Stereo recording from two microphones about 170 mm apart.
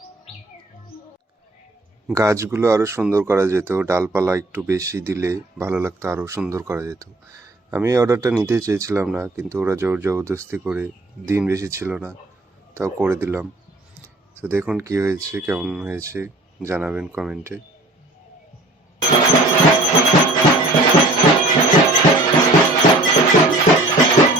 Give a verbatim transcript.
গাছগুলো আরও সুন্দর করা যেত, ডালপালা একটু বেশি দিলে ভালো লাগতো, আরও সুন্দর করা যেত। আমি এই অর্ডারটা নিতে চেয়েছিলাম না, কিন্তু ওরা জোর জবরদস্তি করে, দিন বেশি ছিল না, তাও করে দিলাম। তো দেখুন কি হয়েছে, কেমন হয়েছে জানাবেন কমেন্টে।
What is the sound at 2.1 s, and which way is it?
Speech, 15° right (ahead or behind).